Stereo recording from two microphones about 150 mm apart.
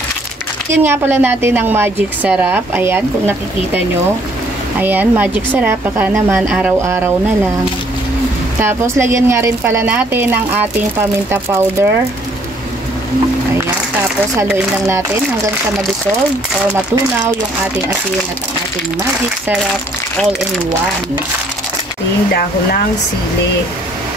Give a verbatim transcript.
Yan nga pala natin ang magic syrup. Ayan, kung nakikita nyo. Ayan, magic syrup. Baka naman araw-araw na lang. Tapos, lagyan nga rin pala natin ang ating paminta powder. Ayan. Tapos, haluin lang natin hanggang sa ma-dissolve or matunaw yung ating asin at ang ating magic syrup all in one. Yung dahon ng sili.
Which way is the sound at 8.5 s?
15° right (ahead or behind).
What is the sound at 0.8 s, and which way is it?
A woman's voice, 15° right (ahead or behind).